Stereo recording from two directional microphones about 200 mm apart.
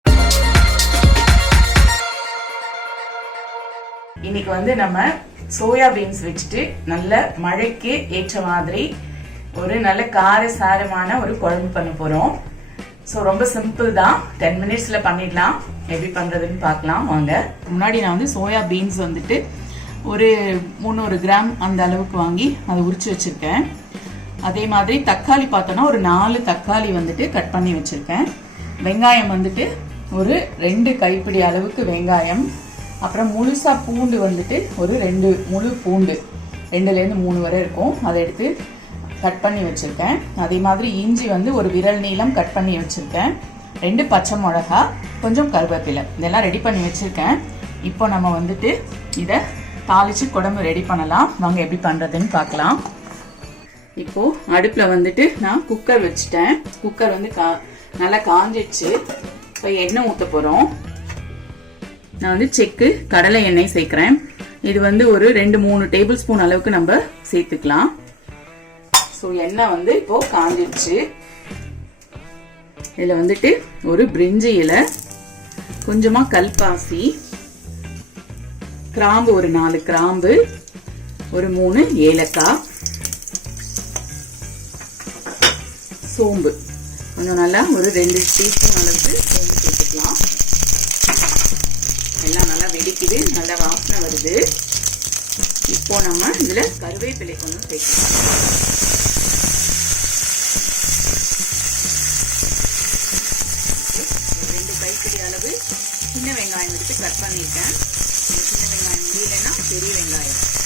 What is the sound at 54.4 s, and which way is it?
Speech, 60° left (ahead or behind).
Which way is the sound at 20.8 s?
25° left (ahead or behind).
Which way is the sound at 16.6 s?
Centre (ahead or behind).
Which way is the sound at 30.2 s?
20° left (ahead or behind).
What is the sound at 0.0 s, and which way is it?
Music, centre (ahead or behind).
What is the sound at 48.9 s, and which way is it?
A woman's voice, centre (ahead or behind).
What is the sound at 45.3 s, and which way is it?
A woman's voice, 20° left (ahead or behind).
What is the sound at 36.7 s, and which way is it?
A woman's voice, 20° left (ahead or behind).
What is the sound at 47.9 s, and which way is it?
A woman's voice, 20° left (ahead or behind).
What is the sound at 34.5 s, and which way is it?
A woman's voice, 20° left (ahead or behind).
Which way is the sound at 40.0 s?
20° left (ahead or behind).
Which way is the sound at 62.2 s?
55° left (ahead or behind).